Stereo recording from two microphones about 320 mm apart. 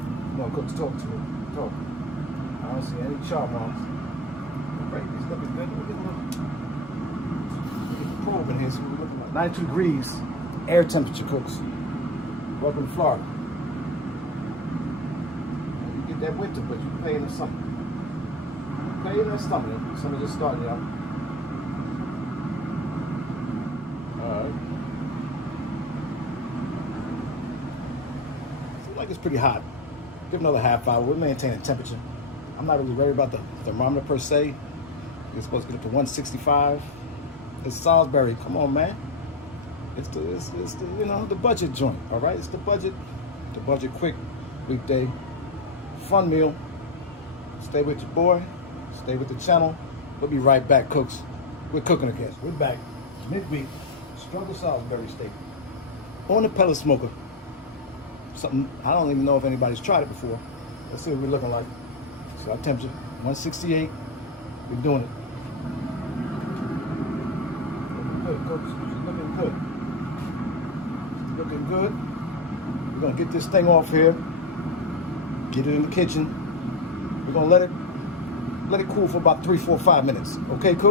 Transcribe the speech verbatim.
No, I've got to talk to him. Talk. I don't see any sharp marks. Great, he's looking good. Look at the look at the probe in here. So we're looking at ninety degrees air temperature, cooks. Welcome to Florida. You get that winter, but you pay in the summer. You pay in the summer. Summer just starting out. Alright. Seems like it's pretty hot. Give another half hour. We'll maintain the temperature. I'm not really worried about the thermometer per se. It's supposed to get up to one sixty-five. It's Salisbury. Come on, man. It's the, it's, it's the, you know, the budget joint. All right, it's the budget, the budget quick weekday fun meal. Stay with your boy. Stay with the channel. We'll be right back, cooks. We're cooking again. We're back midweek. Struggle Salisbury steak on the pellet smoker. Something I don't even know if anybody's tried it before. Let's see what we're looking like. So our temperature one sixty-eight. We're doing it. Looking good, cooks. Looking good. Looking good. We're gonna get this thing off here. Get it in the kitchen. We're gonna let it let it cool for about three, four, five minutes. Okay, cool.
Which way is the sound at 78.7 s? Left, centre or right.
Left.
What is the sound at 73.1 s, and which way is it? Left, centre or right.
Speech, left.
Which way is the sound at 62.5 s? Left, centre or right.
Left.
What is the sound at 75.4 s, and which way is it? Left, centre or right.
Speech, left.